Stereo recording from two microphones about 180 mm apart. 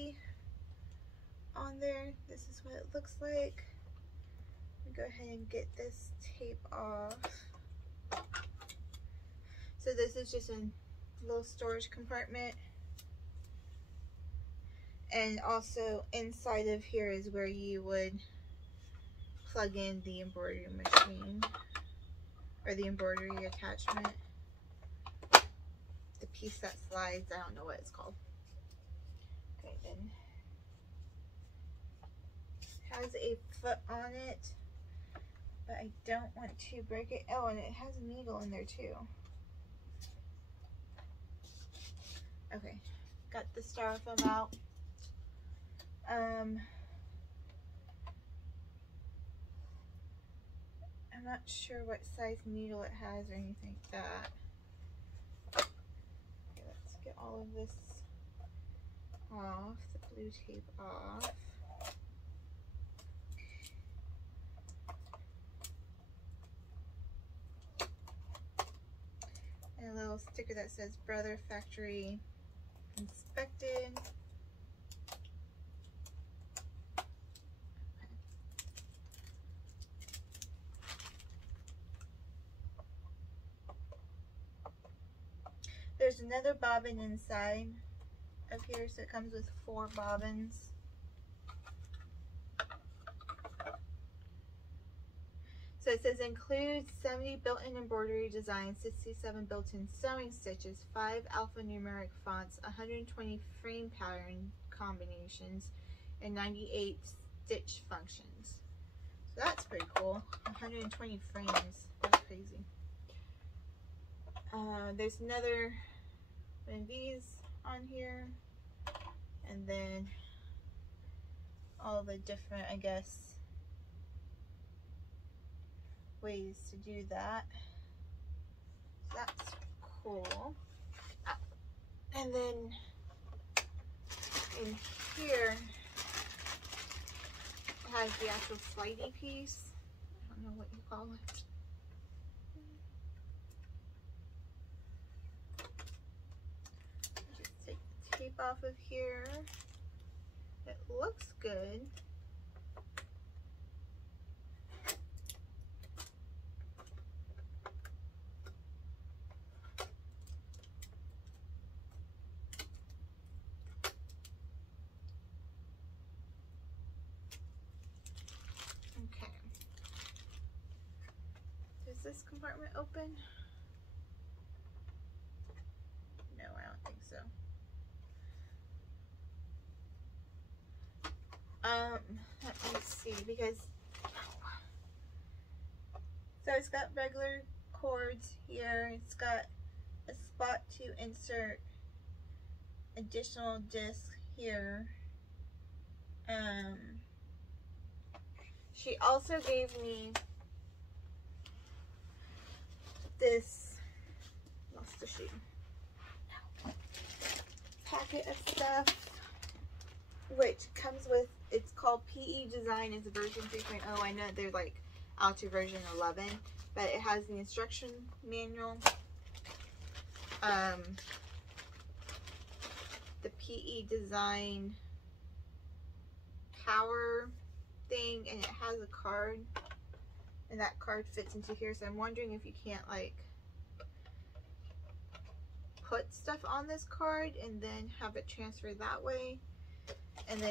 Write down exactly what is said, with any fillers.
on there. This is what it looks like. I'm gonna go ahead and get this tape off. So this is just a little storage compartment. And also inside of here is where you would plug in the embroidery machine or the embroidery attachment. The piece that slides, I don't know what it's called. Okay, then it has a foot on it, but I don't want to break it. Oh, and it has a needle in there too. Okay, got the styrofoam out. Um, I'm not sure what size needle it has or anything like that. Okay, let's get all of this off, the blue tape off. And a little sticker that says Brother Factory Inspected. There's another bobbin inside of here, so it comes with four bobbins. So it says includes seventy built-in embroidery designs, sixty-seven built-in sewing stitches, five alphanumeric fonts, one hundred twenty frame pattern combinations, and ninety-eight stitch functions. So that's pretty cool. one hundred twenty frames. That's crazy. Uh, there's another one of these on here, and then all the different, I guess, ways to do that. So that's cool. And then in here it has the actual slidey piece. I don't know what you call it. Just take the tape off of here. It looks good. Is this compartment open? No, I don't think so. Um, let me see, because so it's got regular cords here. It's got a spot to insert additional disc here. Um, she also gave me this, lost the sheet, packet of stuff, which comes with, it's called P E Design. It's version three point oh. I know they're like out to version eleven, but it has the instruction manual, um, the P E Design power thing, and it has a card. And that card fits into here, so I'm wondering if you can't like put stuff on this card and then have it transfer that way. And then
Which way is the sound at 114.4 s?
10° left (ahead or behind).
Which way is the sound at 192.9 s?
5° left (ahead or behind).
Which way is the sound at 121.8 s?
5° left (ahead or behind).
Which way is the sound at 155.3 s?
5° left (ahead or behind).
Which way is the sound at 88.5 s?
5° left (ahead or behind).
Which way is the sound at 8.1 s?
10° left (ahead or behind).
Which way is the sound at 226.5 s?
5° left (ahead or behind).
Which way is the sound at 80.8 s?
5° right (ahead or behind).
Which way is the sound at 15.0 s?
5° left (ahead or behind).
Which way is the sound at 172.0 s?
10° left (ahead or behind).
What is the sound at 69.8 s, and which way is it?
A woman's voice, 5° left (ahead or behind).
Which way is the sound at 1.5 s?
5° left (ahead or behind).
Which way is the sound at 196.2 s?
5° left (ahead or behind).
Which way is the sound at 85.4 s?
5° left (ahead or behind).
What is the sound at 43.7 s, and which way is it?
Music, centre (ahead or behind).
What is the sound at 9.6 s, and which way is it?
Speech, 5° left (ahead or behind).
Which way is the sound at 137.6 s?
10° left (ahead or behind).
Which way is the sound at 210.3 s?
15° left (ahead or behind).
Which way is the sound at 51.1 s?
5° left (ahead or behind).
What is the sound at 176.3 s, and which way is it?
Music, 10° left (ahead or behind).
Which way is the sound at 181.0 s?
10° left (ahead or behind).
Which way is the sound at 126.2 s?
5° left (ahead or behind).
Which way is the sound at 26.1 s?
5° left (ahead or behind).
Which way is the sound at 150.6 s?
10° left (ahead or behind).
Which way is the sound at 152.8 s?
10° left (ahead or behind).